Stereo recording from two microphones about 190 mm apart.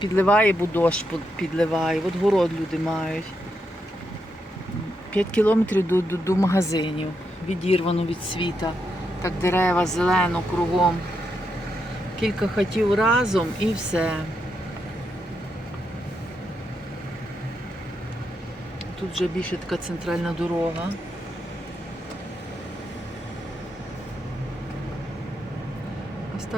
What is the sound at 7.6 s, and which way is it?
Speech, 30° left (ahead or behind).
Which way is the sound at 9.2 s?
15° left (ahead or behind).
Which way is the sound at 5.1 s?
5° left (ahead or behind).